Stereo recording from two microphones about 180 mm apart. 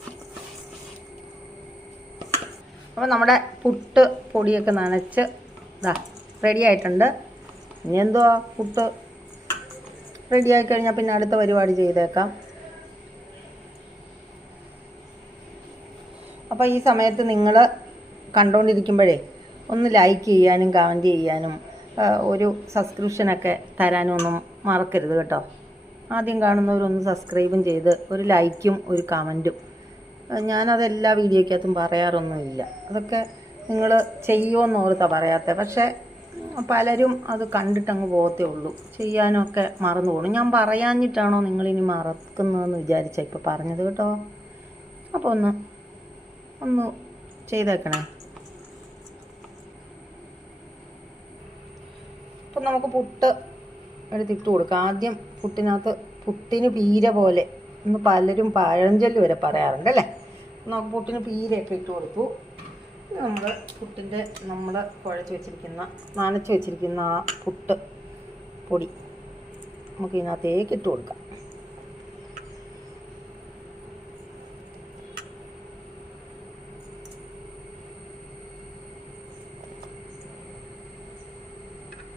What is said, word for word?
അപ്പോൾ നമ്മുടെ പുട്ട് പൊടിയൊക്കെ നനച്ച് ഇതാ റെഡി ആയിട്ടുണ്ട്. ഇനി എന്തുവാ പുട്ട് റെഡിയായി കഴിഞ്ഞാൽ പിന്നെ അടുത്ത പരിപാടി ചെയ്തേക്കാം. അപ്പോൾ ഈ സമയത്ത് നിങ്ങൾ കണ്ടുകൊണ്ടിരിക്കുമ്പോഴേ ഒന്ന് ലൈക്ക് ചെയ്യാനും കമൻറ്റ് ചെയ്യാനും ഒരു സബ്സ്ക്രിപ്ഷനൊക്കെ തരാനും ഒന്നും മറക്കരുത് കേട്ടോ. ആദ്യം കാണുന്നവരൊന്ന് സബ്സ്ക്രൈബും ചെയ്ത് ഒരു ലൈക്കും ഒരു കമൻറ്റും. ഞാനതെല്ലാ വീഡിയോയ്ക്കകത്തും പറയാറൊന്നുമില്ല. അതൊക്കെ നിങ്ങൾ ചെയ്യുമെന്ന് ഓർത്താ പറയാത്തത്. പക്ഷേ പലരും അത് കണ്ടിട്ടങ്ങ് പോകത്തേ ഉള്ളൂ. ചെയ്യാനൊക്കെ മറന്നു പോകണം. ഞാൻ പറയാഞ്ഞിട്ടാണോ നിങ്ങളിനി മറക്കുന്നതെന്ന് വിചാരിച്ചാൽ ഇപ്പോൾ പറഞ്ഞത് കേട്ടോ. അപ്പോൾ ഒന്ന് ഒന്ന് ചെയ്തേക്കണേ. അപ്പം നമുക്ക് പുട്ട് എടുത്തിട്ട് കൊടുക്കാം. ആദ്യം പുട്ടിനകത്ത് പുട്ടിന് പീര പോലെ ഒന്ന് പലരും പഴഞ്ചൊല്ല് വരെ പറയാറുണ്ട് അല്ലേ. നമുക്ക് പുട്ടിന് പീരയൊക്കെ ഇട്ട് കൊടുത്തു. നമ്മൾ പുട്ടിൻ്റെ നമ്മൾ കുഴച്ച് വെച്ചിരിക്കുന്ന നനച്ച് വെച്ചിരിക്കുന്ന ആ പുട്ട് പൊടി നമുക്ക് ഇതിനകത്തേക്ക് ഇട്ട് കൊടുക്കാം.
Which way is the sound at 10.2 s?
15° right (ahead or behind).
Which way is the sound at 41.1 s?
5° right (ahead or behind).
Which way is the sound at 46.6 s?
15° right (ahead or behind).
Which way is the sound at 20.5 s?
20° right (ahead or behind).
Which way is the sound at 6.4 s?
5° right (ahead or behind).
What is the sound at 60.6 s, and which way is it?
A woman's voice, 10° right (ahead or behind).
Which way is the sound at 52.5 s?
10° right (ahead or behind).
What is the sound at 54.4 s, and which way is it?
Speech, 20° right (ahead or behind).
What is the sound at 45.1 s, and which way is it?
A woman's voice, 10° right (ahead or behind).